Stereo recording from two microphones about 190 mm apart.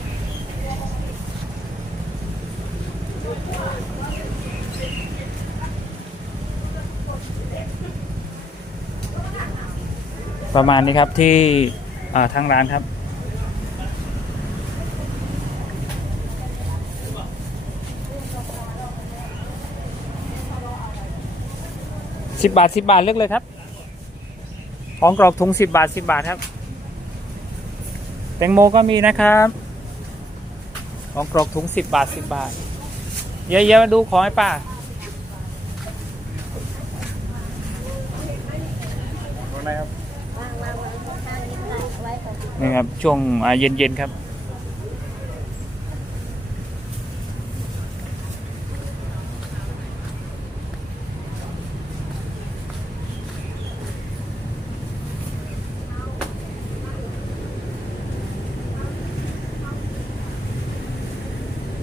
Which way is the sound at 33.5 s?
5° right (ahead or behind).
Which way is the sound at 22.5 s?
35° left (ahead or behind).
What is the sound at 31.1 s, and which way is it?
Speech, 15° left (ahead or behind).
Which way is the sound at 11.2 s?
40° left (ahead or behind).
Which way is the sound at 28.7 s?
25° right (ahead or behind).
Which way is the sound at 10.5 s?
25° left (ahead or behind).